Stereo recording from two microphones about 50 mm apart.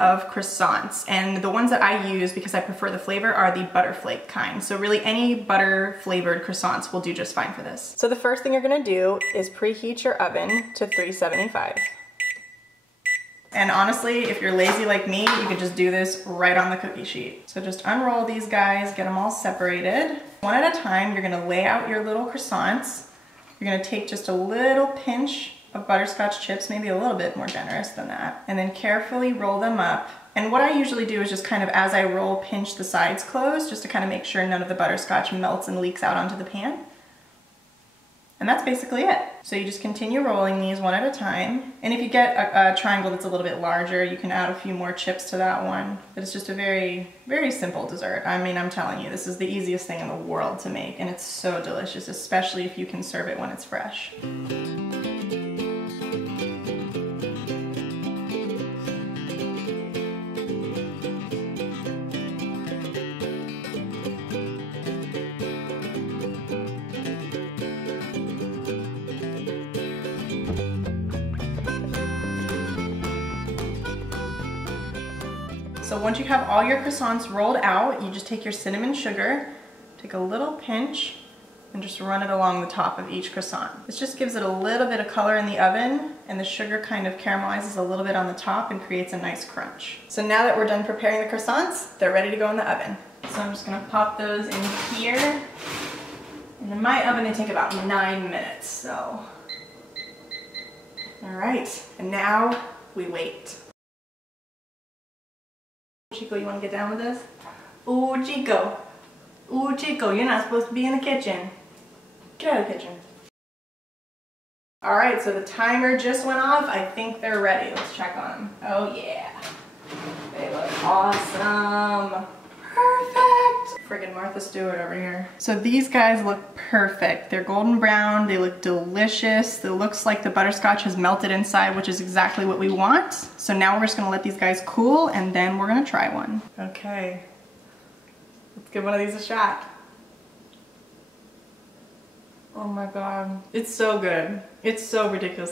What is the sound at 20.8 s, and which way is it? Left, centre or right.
Speech, centre.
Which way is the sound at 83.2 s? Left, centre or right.
Centre.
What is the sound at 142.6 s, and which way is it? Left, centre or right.
A woman's voice, centre.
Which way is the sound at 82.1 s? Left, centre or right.
Centre.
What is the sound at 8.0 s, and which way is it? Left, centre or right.
Speech, left.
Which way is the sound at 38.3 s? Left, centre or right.
Centre.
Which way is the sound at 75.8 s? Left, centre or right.
Centre.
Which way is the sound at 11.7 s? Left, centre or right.
Right.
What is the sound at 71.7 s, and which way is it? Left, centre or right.
Music, centre.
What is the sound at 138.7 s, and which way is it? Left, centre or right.
A woman's voice, centre.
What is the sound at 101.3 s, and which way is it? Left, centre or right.
Speech, centre.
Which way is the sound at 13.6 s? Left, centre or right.
Centre.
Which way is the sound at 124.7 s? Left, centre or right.
Centre.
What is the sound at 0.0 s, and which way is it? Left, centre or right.
A woman's voice, centre.